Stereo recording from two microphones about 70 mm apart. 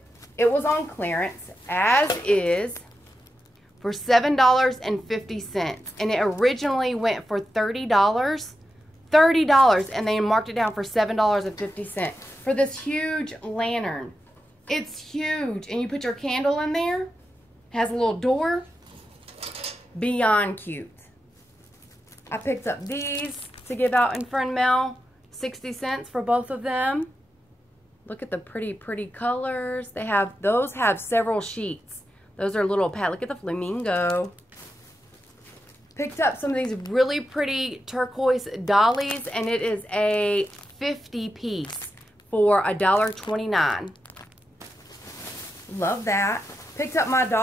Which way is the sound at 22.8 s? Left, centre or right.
Left.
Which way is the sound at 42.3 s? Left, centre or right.
Left.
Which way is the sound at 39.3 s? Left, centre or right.
Centre.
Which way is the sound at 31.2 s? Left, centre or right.
Centre.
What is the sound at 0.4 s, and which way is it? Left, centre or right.
Speech, left.